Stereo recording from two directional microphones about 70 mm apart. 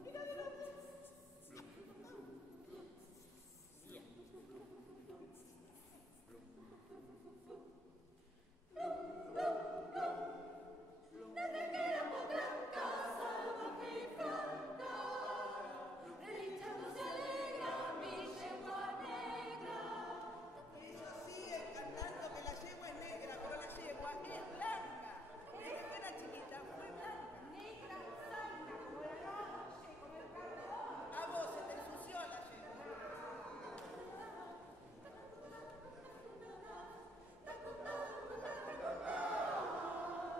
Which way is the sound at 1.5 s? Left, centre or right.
Left.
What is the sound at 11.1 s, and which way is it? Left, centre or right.
Choir, centre.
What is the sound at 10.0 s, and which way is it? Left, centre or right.
Opera, centre.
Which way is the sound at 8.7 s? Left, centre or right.
Centre.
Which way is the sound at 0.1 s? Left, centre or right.
Left.